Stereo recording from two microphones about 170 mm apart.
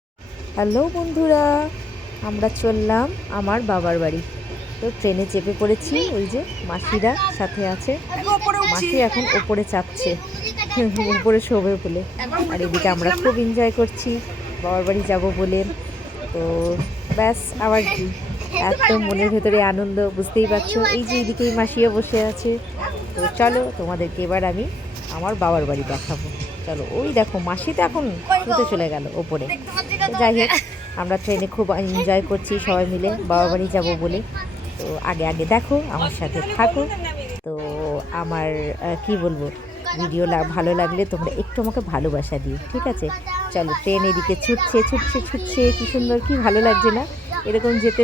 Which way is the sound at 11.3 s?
15° left (ahead or behind).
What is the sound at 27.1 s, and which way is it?
Speech, 10° left (ahead or behind).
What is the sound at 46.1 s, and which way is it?
Speech, 10° left (ahead or behind).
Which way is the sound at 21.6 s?
10° left (ahead or behind).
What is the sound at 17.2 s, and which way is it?
Speech, 15° left (ahead or behind).